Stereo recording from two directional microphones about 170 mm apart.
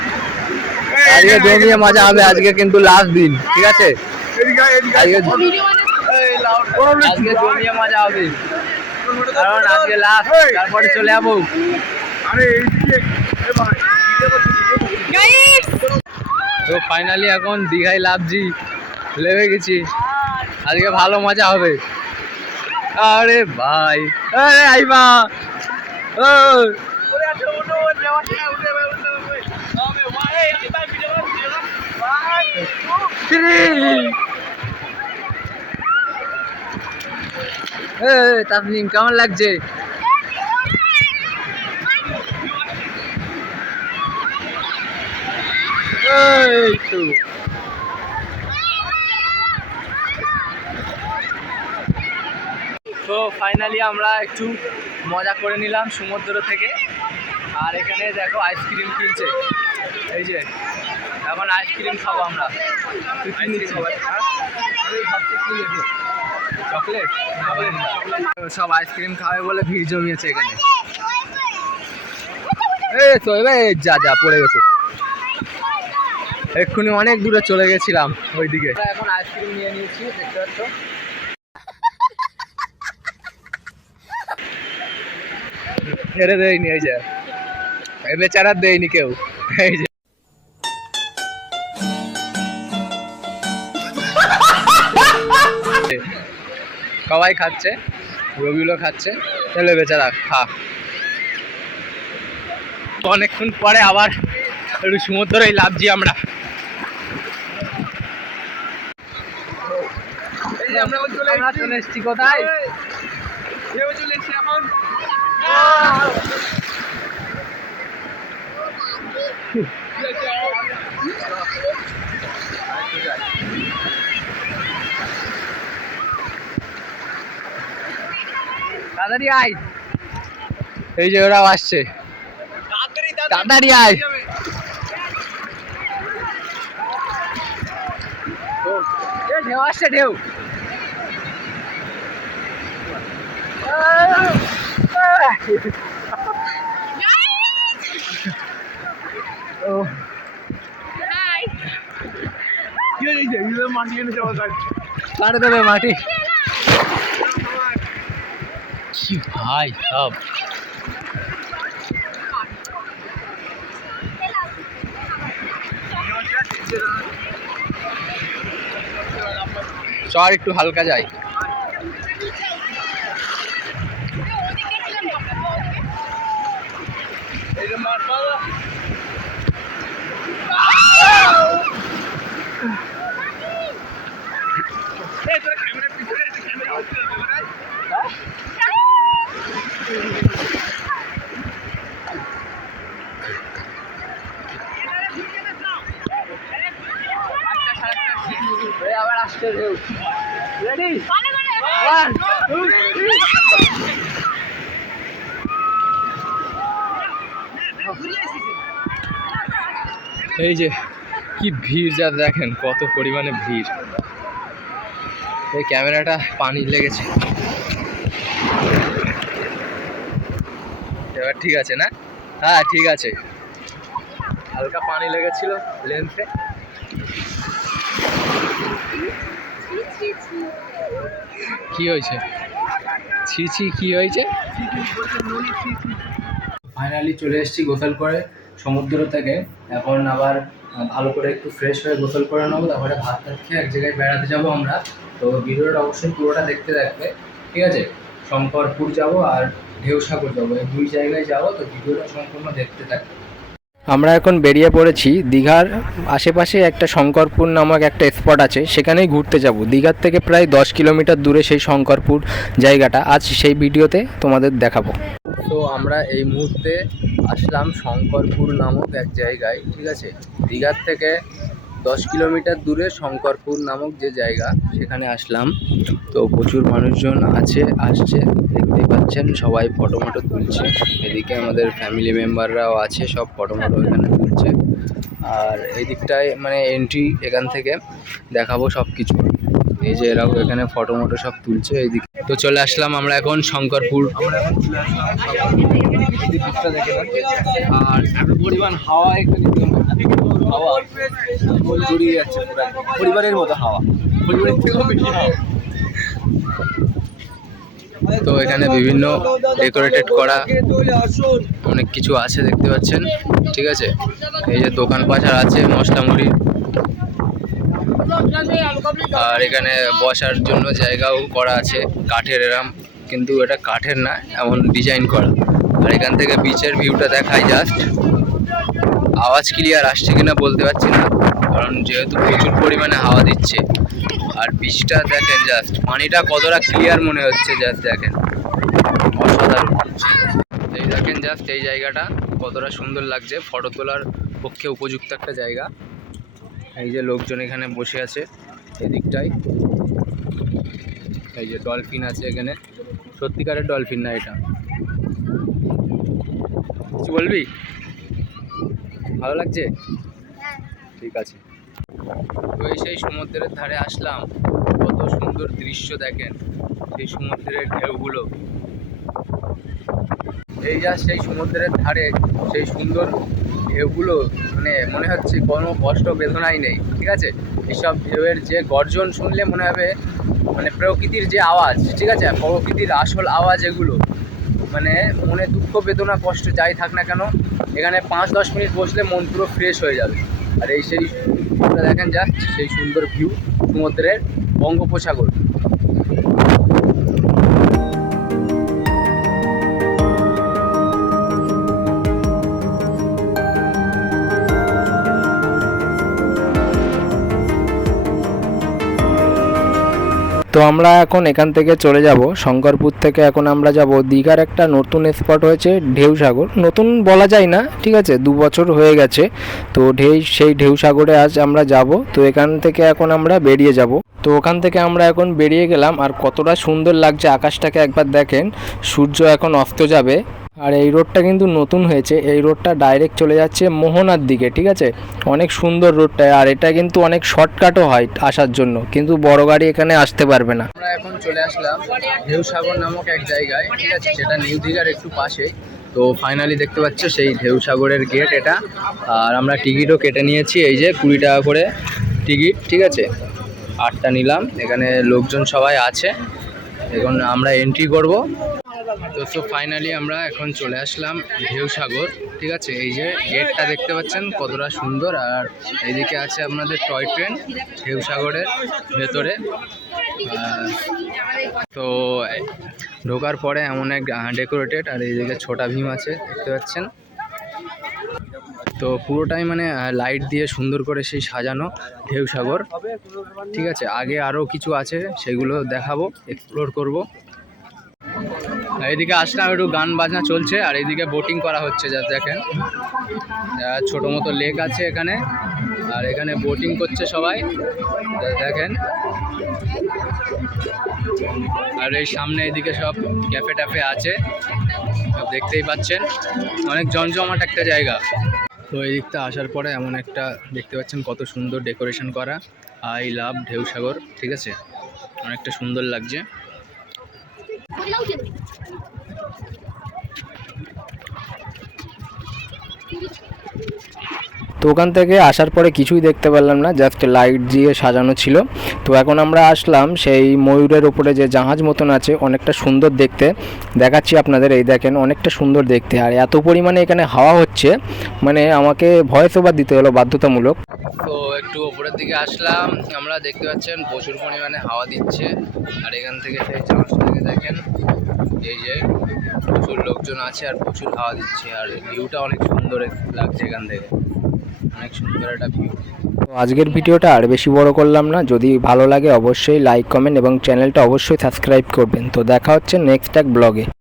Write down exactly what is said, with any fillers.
আজকে জমিয়ে মজা হবে, আজকে কিন্তু লাস্ট দিন, ঠিক আছে? আজকে জমিয়ে মজা হবে, কারণ আজকে লাস্ট, তারপরে চলে যাবো। তো ফাইনালি এখন দীঘায় লাভজি লেগে গেছি, আজকে ভালো মজা হবে। আরে ভাই, আরে আইবা তাসনিম, কেমন লাগছে? তো ফাইনালি আমরা একটু মজা করে নিলাম সমুদ্র থেকে। আর এখানে দেখো আইসক্রিম কিনছে, এই যে এখন আইসক্রিম খাবো আমরা। চকলেট সব আইসক্রিম খাবে বলে ভিড় জমিয়েছে এখানে। এই তো যা যা পড়ে গেছে, এক্ষুনি অনেক দূরে চলে গেছিলাম ওইদিকে। এখন আইসক্রিম নিয়ে নিয়েছি, দেখতে পাচ্ছ। এরে দেয়নি, এই যে এই বেচারা দেয়নি কেউ, এই যে সবাই খাচ্ছে, রবিউলও খাচ্ছে, তাহলে বেচারা খা। অনেকক্ষণ পরে আবার একটু সমুদ্রেই লাভছি আমরা। চলে এসছি কোথায়? চলে এসছি এখন তাড়াতাড়ি আয়, এই যে ওরাও আসছে, তাড়াতাড়ি আয়। ঢেউ আসছে, ঢেউ। কাটে দেবে মাটি কি ভাই সব। চর একটু হালকা যায়। আবার আসতে ঢেউ। রেডি? One two three. এই যে কি ভিড়, যা দেখেন কত পরিমাণে ভিড়। এই ক্যামেরাটা পানি লেগেছে, এবার ঠিক আছে না? হ্যাঁ ঠিক আছে, হালকা পানি লেগেছিল লেন্সে। কি হয়েছে? ছি ছি কি হয়েছে? ফাইনালি চলে এসেছি গোসল করে সমুদ্র থেকে। এখন আবার ভালো করে একটু ফ্রেশ হয়ে গোসল করে নেবো, তারপরে ভাত টাত খেয়ে এক জায়গায় বেড়াতে যাবো আমরা। তো ভিডিওটা অবশ্যই পুরোটা দেখতে থাকবে, ঠিক আছে? শঙ্করপুর যাব আর ঢেউসাগর যাবো, এই দুই জায়গায় যাবো, তো ভিডিওটা সম্পূর্ণ দেখতে থাকবে। আমরা এখন বেরিয়ে পড়েছি দীঘার আশেপাশে একটা শঙ্করপুর নামক একটা স্পট আছে, সেখানেই ঘুরতে যাব। দীঘার থেকে প্রায় দশ কিলোমিটার দূরে সেই শঙ্করপুর জায়গাটা, আজ সেই ভিডিওতে তোমাদের দেখাবো। তো আমরা এই মুহূর্তে আসলাম শঙ্করপুর নামক এক জায়গায়, ঠিক আছে? দীঘার থেকে দশ কিলোমিটার দূরে শঙ্করপুর নামক যে জায়গা, সেখানে আসলাম। তো প্রচুর মানুষজন আছে, আসছে, দেখতে পাচ্ছেন সবাই ফটো মটো তুলছে। এদিকে আমাদের ফ্যামিলি মেম্বাররাও আছে, সব ফটো মটো এখানে তুলছে। আর এই দিকটায় মানে এন্ট্রি এখান থেকে দেখাবো সব কিছু। এই যে এরাও এখানে ফটো মটো সব তুলছে এইদিকে। তো চলে আসলাম আমরা এখন শঙ্করপুর। আমরা এখন চলে আসলাম আর এত পরিমাণ হাওয়া এখানে, হাওয়া মন জড়িয়ে যাচ্ছে পুরো পরিবারের মতো হাওয়া, পরিবারের থেকেও বেশি হাওয়া। তো এখানে বিভিন্ন ডেকোরেটেড করা অনেক কিছু আছে দেখতে পাচ্ছেন, ঠিক আছে। এই যে দোকান পাচার আছে মশলা মুড়ি, আর এখানে বসার জন্য জায়গাও করা আছে কাঠের এরাম, কিন্তু এটা কাঠের না, এমন ডিজাইন করা। আর এখান থেকে বিচের ভিউটা দেখাই জাস্ট। আওয়াজ ক্লিয়ার আসছে কিনা বলতে পারছি না, কারণ যেহেতু প্রচুর পরিমাণে হাওয়া দিচ্ছে। আর বিচটা দেখেন জাস্ট, পানিটা কতটা ক্লিয়ার মনে হচ্ছে জাস্ট দেখেন, অসাধারণ। এই দেখেন জাস্ট এই জায়গাটা কতটা সুন্দর লাগছে, ফটো তোলার পক্ষে উপযুক্ত একটা জায়গা। এই যে লোকজন এখানে বসে আছে এদিকটাই, এই যে ডলফিন আছে এখানে, সত্যিকারের ডলফিন না এটা। কিছু বলবি? ভালো লাগছে? ঠিক আছে। তো সেই সমুদ্রের ধারে আসলাম, কত সুন্দর দৃশ্য দেখেন, সেই সমুদ্রের ঢেউগুলো। এই যা সেই সমুদ্রের ধারে সেই সুন্দর ঢেউগুলো, মানে মনে হচ্ছে কোনো কষ্ট বেদনাই নেই, ঠিক আছে। এইসব ঢেউয়ের যে গর্জন শুনলে মনে হবে মানে প্রকৃতির যে আওয়াজ, ঠিক আছে, প্রকৃতির আসল আওয়াজ এগুলো। মানে মনে দুঃখ বেদনা কষ্ট যাই থাক না কেন, এখানে পাঁচ দশ মিনিট বসলে মন পুরো ফ্রেশ হয়ে যাবে। আর এই সেই দেখেন জাস্ট সেই সুন্দর ভিউ সমুদ্রের, বঙ্গোপসাগর। তো আমরা এখন এখান থেকে চলে যাব শঙ্করপুর থেকে। এখন আমরা যাব দীঘার একটা নতুন স্পট হয়েছে ঢেউসাগর, নতুন বলা যায় না, ঠিক আছে, দু বছর হয়ে গেছে। তো ঢেউ সেই ঢেউসাগরে আজ আমরা যাব। তো এখান থেকে এখন আমরা বেরিয়ে যাব। তো ওখান থেকে আমরা এখন বেরিয়ে গেলাম। আর কতটা সুন্দর লাগছে আকাশটাকে একবার দেখেন, সূর্য এখন অস্ত যাবে। আর এই রোডটা কিন্তু নতুন হয়েছে, এই রোডটা ডাইরেক্ট চলে যাচ্ছে মোহনার দিকে, ঠিক আছে, অনেক সুন্দর রোডটা। আর এটা কিন্তু অনেক শর্টকাটও হয় আসার জন্য, কিন্তু বড় গাড়ি এখানে আসতে পারবে না। আমরা এখন চলে আসলাম ঢেউসাগর নামক এক জায়গায়, ঠিক আছে, সেটা নিউ দীঘার একটু পাশেই। তো ফাইনালি দেখতে পাচ্ছ সেই ঢেউসাগরের গেট এটা। আর আমরা টিকিটও কেটে নিয়েছি, এই যে কুড়ি টাকা করে টিকিট, ঠিক আছে, আটটা নিলাম। এখানে লোকজন সবাই আছে, এখন আমরা এন্ট্রি করব। তো সো ফাইনালি আমরা এখন চলে আসলাম ঢেউসাগর, ঠিক আছে। এই যে গেটটা দেখতে পাচ্ছেন কতটা সুন্দর। আর এইদিকে আছে আপনাদের টয় ট্রেন ঢেউসাগরের ভেতরে। তো ঢোকার পরে এমন এক ডেকোরেটেড, আর এইদিকে ছোটা ভীম আছে দেখতে পাচ্ছেন। তো পুরোটাই মানে লাইট দিয়ে সুন্দর করে সেই সাজানো ঢেউসাগর, ঠিক আছে। আগে আরও কিছু আছে, সেগুলো দেখাবো, এক্সপ্লোর করব। এইদিকে আসলাম, একটু গান বাজনা চলছে, আর এইদিকে বোটিং করা হচ্ছে যা দেখেন। ছোটো মতো লেক আছে এখানে, আর এখানে বোটিং করছে সবাই দেখেন। আর এই সামনে এইদিকে সব ক্যাফে ট্যাফে আছে, সব দেখতেই পাচ্ছেন, অনেক জমজমাট একটা জায়গা। তো এই দিকটা আসার পরে এমন একটা দেখতে পাচ্ছেন কত সুন্দর ডেকোরেশন করা, আই লাভ ঢেউসাগর, ঠিক আছে, অনেকটা সুন্দর লাগছে। তো ওখান থেকে আসার পরে কিছুই দেখতে পারলাম না, জাস্ট লাইট দিয়ে সাজানো ছিল। তো এখন আমরা আসলাম সেই ময়ূরের ওপরে যে জাহাজ মতন আছে, অনেকটা সুন্দর দেখতে, দেখাচ্ছি আপনাদের। এই দেখেন অনেকটা সুন্দর দেখতে। আর এত পরিমাণে এখানে হাওয়া হচ্ছে, মানে আমাকে ভয়েস ওভার দিতে হলো বাধ্যতামূলক। তো একটু ওপরের দিকে আসলাম, আমরা দেখতে পাচ্ছেন প্রচুর পরিমাণে হাওয়া দিচ্ছে। আর এখান থেকে সেই জাহাজটা থেকে দেখেন, এই যে প্রচুর লোকজন আছে আর প্রচুর হাওয়া দিচ্ছে। আর ভিউটা অনেক সুন্দর লাগছে, এখান থেকে অনেক সুন্দর একটা ভিউ। তো আজকের ভিডিওটা আর বেশি বড় করলাম না, যদি ভালো লাগে অবশ্যই লাইক কমেন্ট এবং চ্যানেলটা অবশ্যই সাবস্ক্রাইব করবেন। তো দেখা হচ্ছে নেক্সট এক ব্লগে।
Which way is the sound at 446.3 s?
Centre (ahead or behind).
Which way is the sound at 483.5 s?
5° left (ahead or behind).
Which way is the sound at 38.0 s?
5° left (ahead or behind).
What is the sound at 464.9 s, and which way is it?
Speech, 25° left (ahead or behind).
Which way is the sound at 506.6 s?
5° left (ahead or behind).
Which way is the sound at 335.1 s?
Centre (ahead or behind).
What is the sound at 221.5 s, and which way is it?
Speech, 20° right (ahead or behind).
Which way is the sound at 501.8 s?
Centre (ahead or behind).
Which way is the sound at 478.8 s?
5° left (ahead or behind).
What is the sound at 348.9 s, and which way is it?
Speech, 20° left (ahead or behind).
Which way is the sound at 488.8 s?
5° left (ahead or behind).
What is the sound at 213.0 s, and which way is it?
Speech, 5° right (ahead or behind).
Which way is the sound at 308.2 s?
15° left (ahead or behind).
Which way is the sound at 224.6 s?
15° left (ahead or behind).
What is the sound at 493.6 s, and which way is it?
Speech, 10° left (ahead or behind).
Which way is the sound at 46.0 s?
5° left (ahead or behind).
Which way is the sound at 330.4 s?
10° left (ahead or behind).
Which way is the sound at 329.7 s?
10° right (ahead or behind).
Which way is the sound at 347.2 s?
5° left (ahead or behind).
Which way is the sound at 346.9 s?
20° left (ahead or behind).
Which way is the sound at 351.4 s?
20° left (ahead or behind).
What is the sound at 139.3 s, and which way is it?
Speech, 15° left (ahead or behind).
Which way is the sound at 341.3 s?
5° left (ahead or behind).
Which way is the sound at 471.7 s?
5° left (ahead or behind).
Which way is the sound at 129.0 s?
10° left (ahead or behind).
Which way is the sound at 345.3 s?
20° left (ahead or behind).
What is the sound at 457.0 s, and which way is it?
Speech, 10° right (ahead or behind).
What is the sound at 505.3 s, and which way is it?
Speech, 5° left (ahead or behind).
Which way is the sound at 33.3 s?
5° right (ahead or behind).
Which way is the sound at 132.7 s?
45° right (ahead or behind).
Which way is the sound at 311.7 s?
10° left (ahead or behind).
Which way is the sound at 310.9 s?
45° right (ahead or behind).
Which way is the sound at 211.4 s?
20° right (ahead or behind).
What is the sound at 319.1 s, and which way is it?
Speech, 10° left (ahead or behind).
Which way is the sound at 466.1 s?
Centre (ahead or behind).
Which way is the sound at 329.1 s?
5° left (ahead or behind).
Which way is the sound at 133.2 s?
25° right (ahead or behind).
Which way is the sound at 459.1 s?
5° left (ahead or behind).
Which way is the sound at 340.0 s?
30° left (ahead or behind).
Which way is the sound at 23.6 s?
5° left (ahead or behind).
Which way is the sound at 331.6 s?
Centre (ahead or behind).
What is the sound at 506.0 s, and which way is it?
Speech, 55° left (ahead or behind).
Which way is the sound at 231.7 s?
30° left (ahead or behind).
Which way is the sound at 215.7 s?
15° right (ahead or behind).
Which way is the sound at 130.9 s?
15° right (ahead or behind).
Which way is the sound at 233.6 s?
25° left (ahead or behind).